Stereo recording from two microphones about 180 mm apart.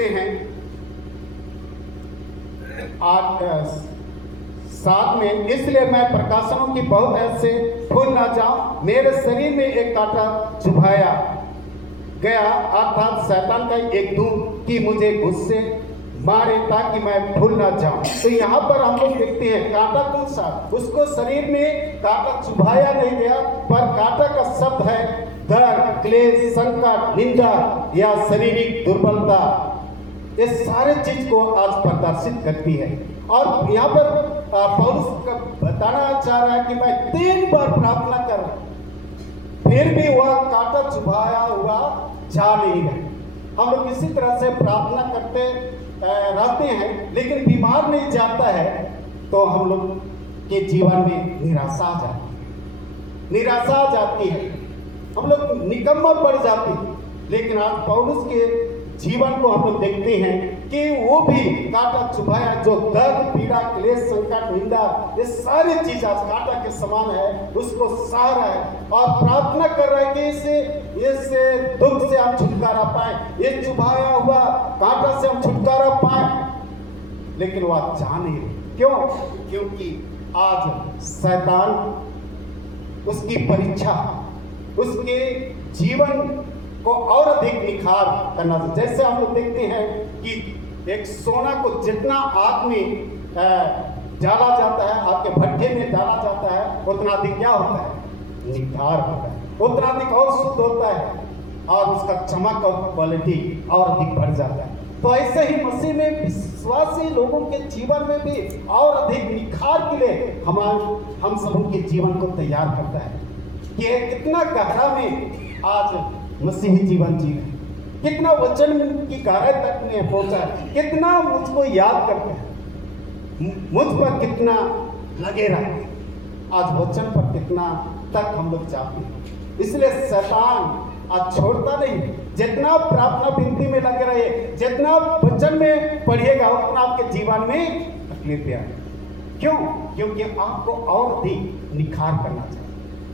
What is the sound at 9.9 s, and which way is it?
Speech, 55° left (ahead or behind).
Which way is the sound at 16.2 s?
45° left (ahead or behind).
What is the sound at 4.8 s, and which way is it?
A man's voice, 50° left (ahead or behind).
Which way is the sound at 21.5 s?
55° left (ahead or behind).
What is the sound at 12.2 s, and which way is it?
Speech, 55° left (ahead or behind).